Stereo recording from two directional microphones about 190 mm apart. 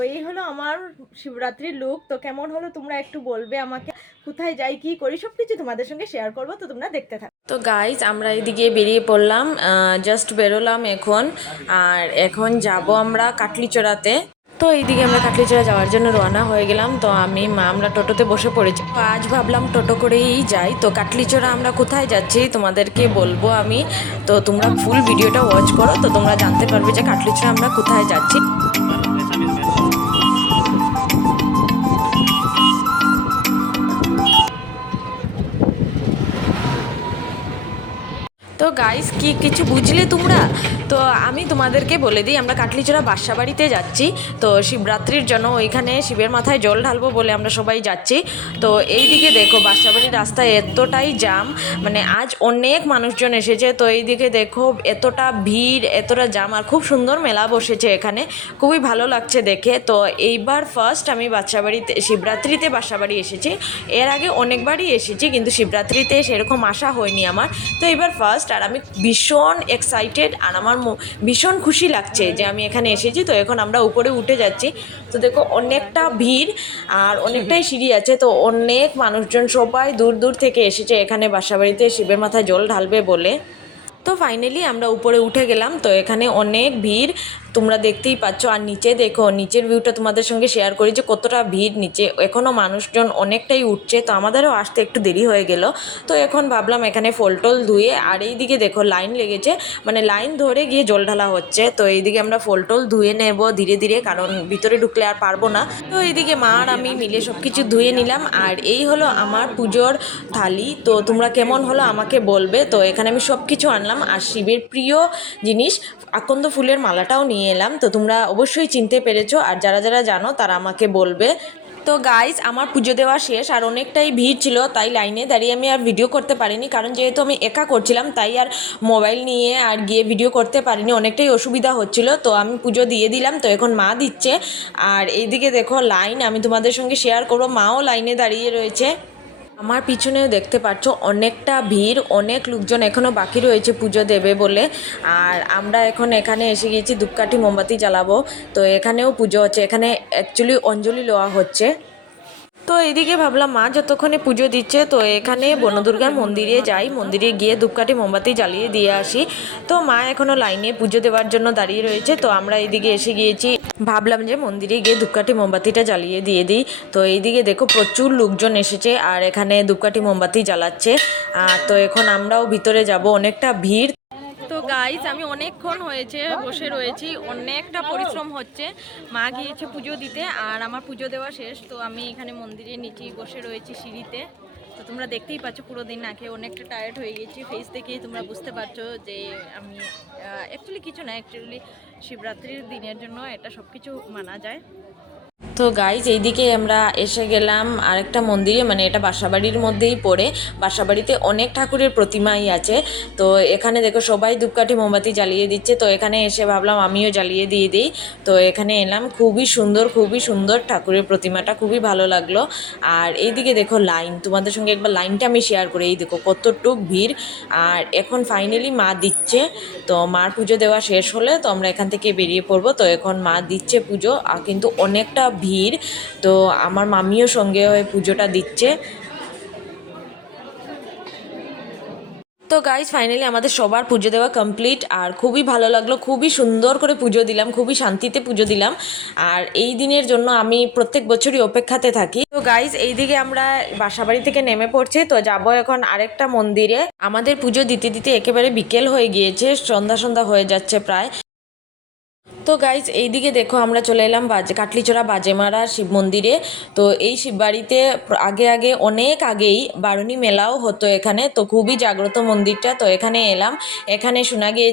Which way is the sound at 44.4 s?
40° left (ahead or behind).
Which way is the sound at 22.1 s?
45° left (ahead or behind).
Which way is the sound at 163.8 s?
50° left (ahead or behind).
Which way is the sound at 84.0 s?
45° left (ahead or behind).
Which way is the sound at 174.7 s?
5° left (ahead or behind).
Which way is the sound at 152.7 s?
50° left (ahead or behind).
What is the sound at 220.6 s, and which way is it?
Speech, 30° left (ahead or behind).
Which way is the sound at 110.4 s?
35° left (ahead or behind).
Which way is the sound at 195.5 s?
35° left (ahead or behind).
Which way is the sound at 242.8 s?
45° left (ahead or behind).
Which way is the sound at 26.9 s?
40° left (ahead or behind).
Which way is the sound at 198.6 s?
25° left (ahead or behind).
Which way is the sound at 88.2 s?
30° left (ahead or behind).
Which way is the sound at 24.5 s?
Centre (ahead or behind).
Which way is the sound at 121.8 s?
45° left (ahead or behind).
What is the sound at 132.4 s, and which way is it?
A woman's voice, 25° left (ahead or behind).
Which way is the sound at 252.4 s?
40° left (ahead or behind).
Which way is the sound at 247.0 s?
45° left (ahead or behind).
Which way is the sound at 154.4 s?
40° left (ahead or behind).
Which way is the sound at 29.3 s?
Centre (ahead or behind).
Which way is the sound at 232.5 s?
50° left (ahead or behind).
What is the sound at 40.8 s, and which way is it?
A woman's voice, 40° left (ahead or behind).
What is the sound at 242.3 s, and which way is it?
Speech, 50° left (ahead or behind).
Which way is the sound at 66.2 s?
45° left (ahead or behind).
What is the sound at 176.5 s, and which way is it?
Speech, 5° left (ahead or behind).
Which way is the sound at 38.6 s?
50° left (ahead or behind).